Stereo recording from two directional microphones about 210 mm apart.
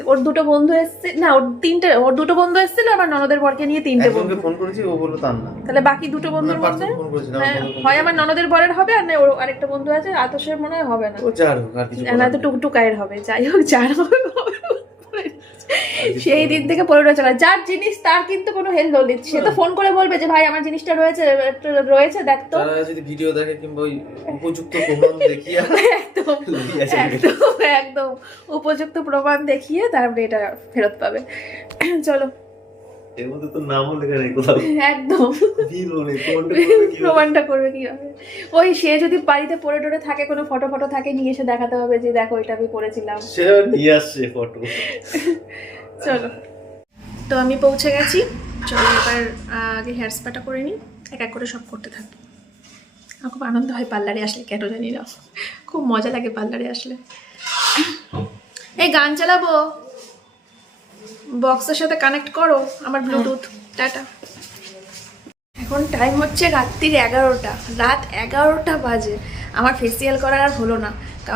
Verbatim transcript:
ওর দুটো বন্ধু এসছে না, ওর তিনটে, ওর দুটো বন্ধু এসেছিল, আমার ননদের বরকে নিয়ে তিনটে বন্ধু ফোন করেছি, ও বলল তার না। তাহলে বাকি দুটো বন্ধুর মধ্যে হয় আমার ননদের বরের হবে, আর না ওর আরেকটা বন্ধু আছে আতশের মনে হয় হবে না, ও যার হোক আর কিছু না, তো টুকটুকায়ের হবে, যাই হোক যার হবে। সেই দিন থেকে পড়ে রয়েছে, যার জিনিস তার কিন্তু কোনো হেল্প হল, সে তো ফোন করে বলবে যে ভাই আমার জিনিসটা রয়েছে রয়েছে দেখ তো, যদি ভিডিও দেখে কিংবা ওই উপযুক্ত প্রমাণ দেখিয়ে একদম একদম একদম উপযুক্ত প্রমাণ দেখিয়ে তারপরে এটা ফেরত পাবে। চলো, এর মধ্যে তো নামও লেখা নেই কোথাও, একদম প্রমাণটা করবে কি হবে? ওই সে যদি বাড়িতে পড়ে টরে থাকে, কোনো ফটো ফটো থাকে, নিয়ে এসে দেখাতে হবে যে দেখো এটা আমি পড়েছিলাম, সে নিয়ে আসছে ফটো। চলো, তো আমি পৌঁছে গেছি, চলো এবার আগে হেয়ার স্পাটা করে নিই, এক এক করে সব করতে থাকি। আমার খুব আনন্দ হয় পার্লারে আসলে, কেন জানি না, খুব মজা লাগে পার্লারে আসলে। এই গান চালাবো, বক্সের সাথে কানেক্ট করো আমার ব্লুটুথ। টাটা। এখন টাইম হচ্ছে রাত্রির এগারোটা, রাত এগারোটা বাজে, আমার ফেসিয়াল করার আর হলো না।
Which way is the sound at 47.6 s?
Centre (ahead or behind).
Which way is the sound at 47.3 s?
Centre (ahead or behind).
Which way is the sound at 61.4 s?
Centre (ahead or behind).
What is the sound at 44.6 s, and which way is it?
A woman's voice, 5° right (ahead or behind).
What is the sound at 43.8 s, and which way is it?
Speech, 20° left (ahead or behind).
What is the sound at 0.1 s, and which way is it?
A woman's voice, centre (ahead or behind).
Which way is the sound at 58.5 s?
Centre (ahead or behind).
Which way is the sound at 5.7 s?
5° right (ahead or behind).